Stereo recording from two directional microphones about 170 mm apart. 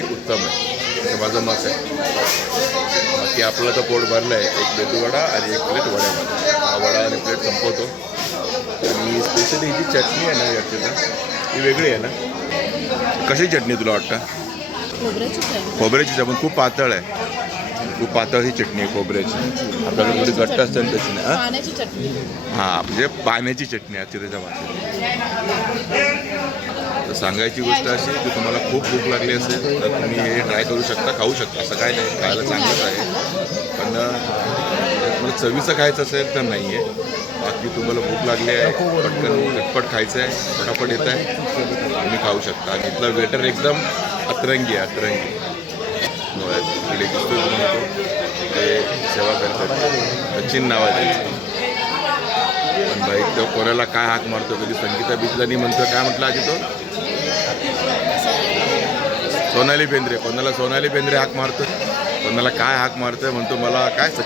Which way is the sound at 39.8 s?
Centre (ahead or behind).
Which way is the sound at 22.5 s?
10° right (ahead or behind).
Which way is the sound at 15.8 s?
15° right (ahead or behind).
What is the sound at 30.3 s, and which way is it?
Speech, centre (ahead or behind).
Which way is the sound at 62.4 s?
10° right (ahead or behind).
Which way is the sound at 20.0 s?
10° right (ahead or behind).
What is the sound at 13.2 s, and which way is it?
Speech, 15° right (ahead or behind).